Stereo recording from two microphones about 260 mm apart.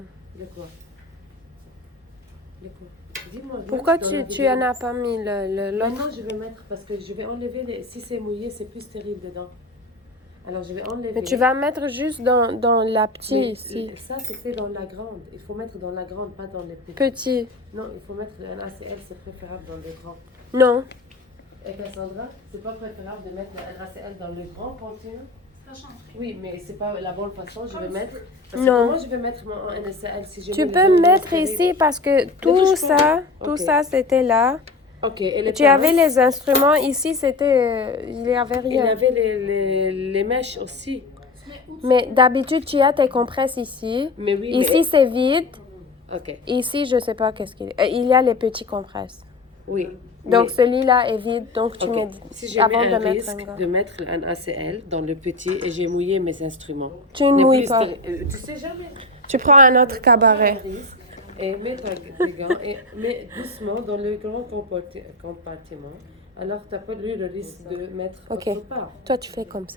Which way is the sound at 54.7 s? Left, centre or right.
Right.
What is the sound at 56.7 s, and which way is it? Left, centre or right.
A woman's voice, right.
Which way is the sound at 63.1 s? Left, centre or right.
Centre.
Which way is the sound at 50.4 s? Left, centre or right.
Centre.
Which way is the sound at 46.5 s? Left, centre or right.
Centre.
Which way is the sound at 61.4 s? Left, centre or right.
Right.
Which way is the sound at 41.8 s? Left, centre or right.
Centre.